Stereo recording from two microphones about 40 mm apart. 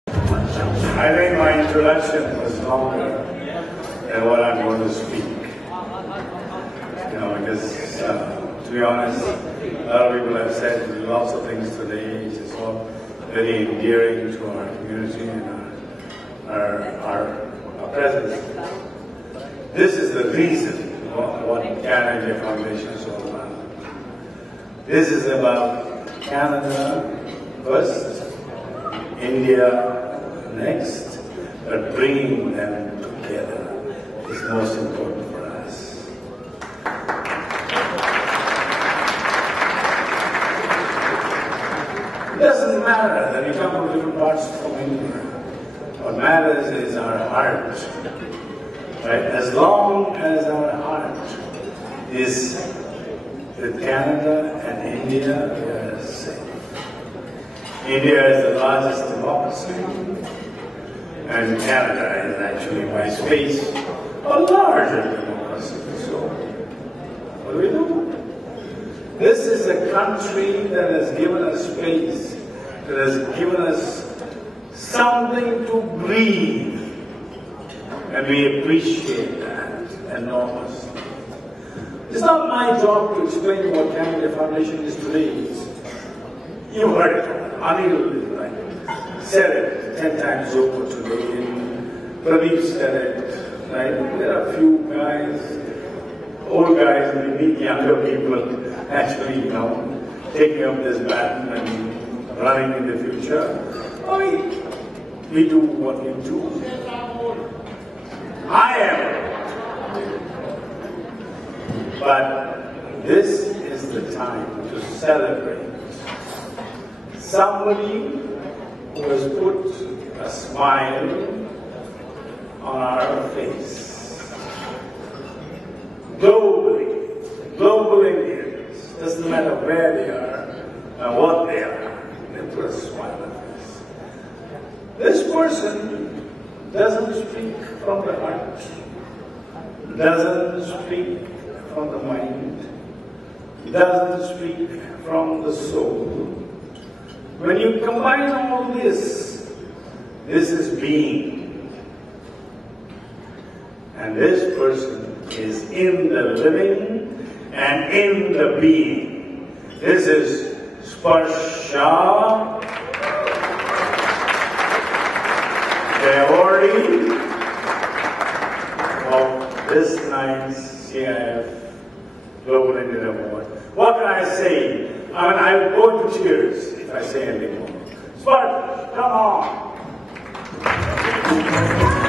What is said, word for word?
I think my introduction was longer than what I'm going to speak. You know, because uh, to be honest, a lot of people have said lots of things today. It's all very endearing to our community and our, our, our, our presence. This is the reason what, what Canada India Foundation is all about. This is about Canada first, India next, but bringing them together is most important for us. It doesn't matter that we come from different parts of India. What matters is our heart. Right? As long as our heart is with Canada and India, we are safe. India is the largest democracy, and Canada is actually, by space, a larger democracy. So, what do we do? This is a country that has given us space, that has given us something to breathe, and we appreciate that enormously. It's not my job to explain what Canada India Foundation is today. You heard it. Anil right, said it ten times over today, and Pradeep said it, right? There are a few guys, old guys, and we meet younger people actually, you know, taking up this baton and running in the future. I mean, we do what we do. I am. But this is the time to celebrate somebody who has put a smile on our face. Globally, global Indians, doesn't matter where they are and what they are, they put a smile on our face. This person doesn't speak from the heart, doesn't speak from the mind, doesn't speak from the soul. When you combine all this, this is being. And this person is in the living and in the being. This is Sparsha Deori of this night's C I F Global Indian Award. What can I say? I mean, I will go to tears if I say anything more. Spark, come on.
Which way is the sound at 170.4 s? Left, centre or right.
Centre.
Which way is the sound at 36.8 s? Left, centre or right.
Centre.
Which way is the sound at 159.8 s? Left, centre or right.
Centre.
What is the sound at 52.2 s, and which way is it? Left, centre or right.
A man's voice, centre.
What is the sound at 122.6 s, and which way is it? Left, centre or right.
A man's voice, centre.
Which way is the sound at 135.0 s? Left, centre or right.
Centre.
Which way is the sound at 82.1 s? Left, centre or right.
Centre.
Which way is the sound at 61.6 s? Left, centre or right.
Centre.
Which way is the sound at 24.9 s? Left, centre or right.
Centre.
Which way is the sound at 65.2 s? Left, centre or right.
Centre.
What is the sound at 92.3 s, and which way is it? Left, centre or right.
A man's voice, centre.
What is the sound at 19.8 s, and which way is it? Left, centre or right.
A man's voice, centre.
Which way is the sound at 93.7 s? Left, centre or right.
Centre.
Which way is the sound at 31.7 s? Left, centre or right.
Centre.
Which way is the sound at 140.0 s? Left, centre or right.
Centre.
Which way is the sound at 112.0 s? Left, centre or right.
Centre.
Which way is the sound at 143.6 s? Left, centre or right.
Centre.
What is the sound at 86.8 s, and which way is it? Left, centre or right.
A man's voice, centre.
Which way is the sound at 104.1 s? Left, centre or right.
Centre.